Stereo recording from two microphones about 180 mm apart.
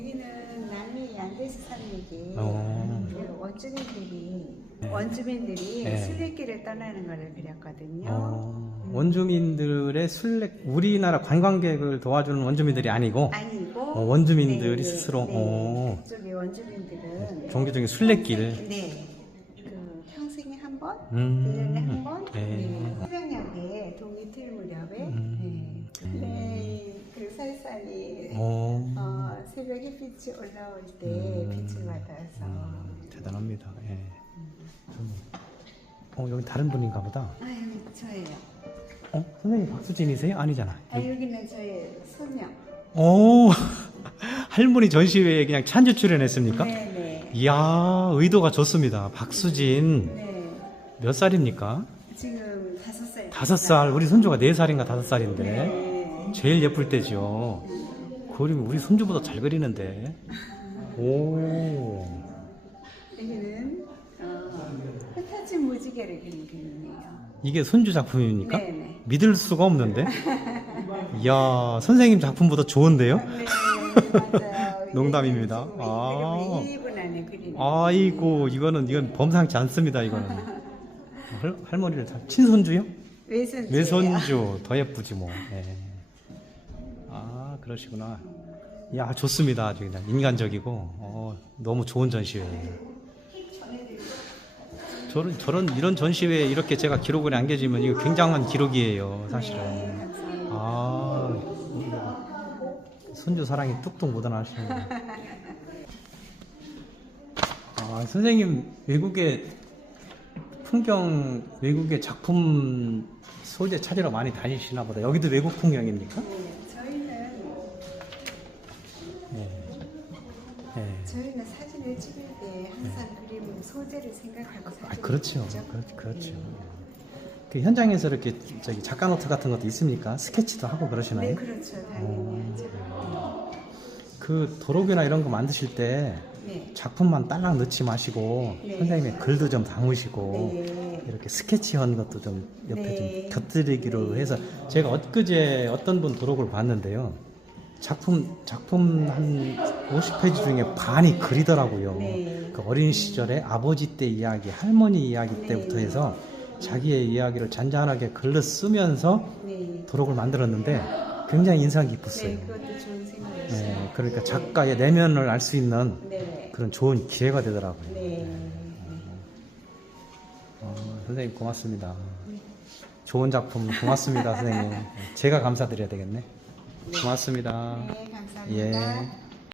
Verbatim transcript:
여기는 남미 양대식산맥이 어. 그 원주민들이 네. 원주민들이 네. 순례길을 떠나는 것을 그렸거든요. 어. 음. 원주민들의 순례, 우리나라 관광객을 도와주는 원주민들이 아니고 아니고 어, 원주민들이 네, 스스로 네. 어. 그쪽에 원주민들은 종교적인 순례길 네. 그 평생에 한 번, 음. 일 년에 한 번 네. 새벽녘에 동이틀 무렵에 음. 네. 네. 그 설산이 어. 어, 새벽 햇빛이 올라올 때 음. 빛을 받아서 음. 대단합니다. 예. 음. 어 여기 다른 분인가 보다. 아 여기 저예요. 어 선생님 박수진이세요? 아니잖아. 아 여기는 저의 손녀. 오 할머니 전시회에 그냥 찬주 출연했습니까? 네네. 이야 의도가 좋습니다. 박수진. 네. 몇 살입니까? 지금 다섯 살. 다섯 살. 우리 손주가 네 살인가 다섯 살인데. 네. 제일 예쁠 때죠. 그림이 우리 손주보다 잘 그리는데. 오. 여기는 어, 흩어진 무지개를 그린 그림이에요. 이게 손주 작품입니까? 네네. 믿을 수가 없는데. 이야 선생님 작품보다 좋은데요? 네 맞아요. 농담입니다. 아. 일 분 안에 그리는. 아이고 이거는 이건 범상치 않습니다. 이거는. 할, 할머니를 잘 친손주요? 외손주. 외손주 더 예쁘지 뭐. 네. 아 그러시구나. 야 좋습니다. 아주 그냥 인간적이고 어, 너무 좋은 전시회예요. 저런 저런 이런 전시회에 이렇게 제가 기록을 남겨지면 이거 굉장한 기록이에요, 사실은. 아 손주 사랑이 뚝뚝 묻어나시네요. 아 선생님 외국에 풍경 외국의 작품 소재 찾으러 많이 다니시나 보다. 여기도 외국 풍경입니까? 네, 네. 저희는 사진을 찍을 때 항상 네. 그림 소재를 생각하고 사진을 아, 그렇죠. 그렇죠. 그렇죠. 네. 그 현장에서 이렇게 저기 작가 노트 같은 것도 있습니까? 스케치도 하고 그러시나요? 네, 그렇죠. 당연히 하죠. 그 도록이나 이런 거 만드실 때 네. 작품만 딸랑 넣지 마시고 네. 선생님의 글도 좀 담으시고 네. 이렇게 스케치한 것도 좀 옆에 네. 좀 곁들이기로 네. 해서 제가 엊그제 어떤 분 도록을 봤는데요. 작품 작품 한 오십 페이지 중에 반이 글이더라고요. 네. 그 어린 시절에 아버지 때 이야기, 할머니 이야기 때부터 네. 해서 자기의 이야기를 잔잔하게 글로 쓰면서 네. 도록을 만들었는데 굉장히 인상 깊었어요. 네, 그것도 좋은 생각이었어요. 네, 그러니까 작가의 내면을 알 수 있는 네. 그런 좋은 기회가 되더라고요. 네. 네. 어, 선생님 고맙습니다. 네. 좋은 작품 고맙습니다, 선생님. 제가 감사드려야 되겠네. 네. 고맙습니다. 네, 감사합니다. 예.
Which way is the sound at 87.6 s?
10° left (ahead or behind).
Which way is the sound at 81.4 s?
15° left (ahead or behind).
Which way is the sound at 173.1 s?
15° right (ahead or behind).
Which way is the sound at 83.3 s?
Centre (ahead or behind).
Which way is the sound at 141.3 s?
15° right (ahead or behind).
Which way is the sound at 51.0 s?
5° left (ahead or behind).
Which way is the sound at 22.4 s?
Centre (ahead or behind).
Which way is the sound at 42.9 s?
Centre (ahead or behind).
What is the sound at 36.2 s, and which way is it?
Speech, 15° left (ahead or behind).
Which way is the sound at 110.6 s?
15° right (ahead or behind).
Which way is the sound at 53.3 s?
10° left (ahead or behind).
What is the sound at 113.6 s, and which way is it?
Speech, 15° right (ahead or behind).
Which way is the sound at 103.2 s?
15° left (ahead or behind).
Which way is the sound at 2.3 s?
5° left (ahead or behind).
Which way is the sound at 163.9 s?
15° right (ahead or behind).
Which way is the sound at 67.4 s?
5° right (ahead or behind).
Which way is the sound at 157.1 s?
20° right (ahead or behind).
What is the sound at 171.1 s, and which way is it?
Speech, 10° right (ahead or behind).